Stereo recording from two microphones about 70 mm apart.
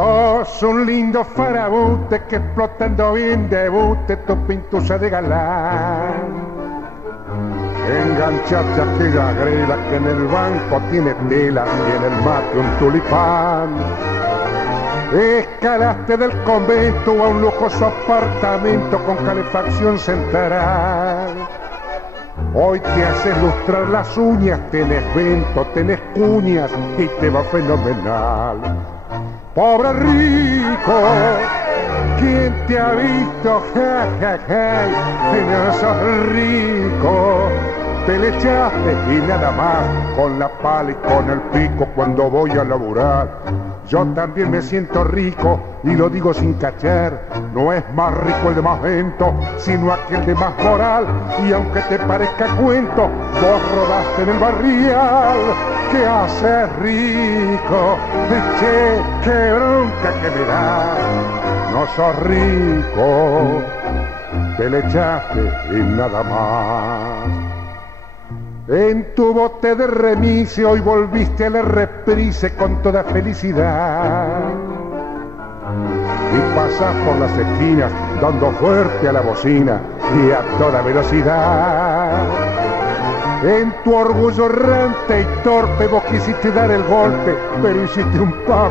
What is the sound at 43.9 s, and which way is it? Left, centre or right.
A man's voice, left.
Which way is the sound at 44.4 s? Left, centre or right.
Left.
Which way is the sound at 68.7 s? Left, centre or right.
Left.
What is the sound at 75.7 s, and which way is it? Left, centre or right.
Speech, left.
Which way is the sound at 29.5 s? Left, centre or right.
Left.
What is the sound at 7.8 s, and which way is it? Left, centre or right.
Music, left.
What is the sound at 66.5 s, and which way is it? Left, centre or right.
Music, left.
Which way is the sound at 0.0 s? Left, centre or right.
Left.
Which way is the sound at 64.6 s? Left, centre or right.
Left.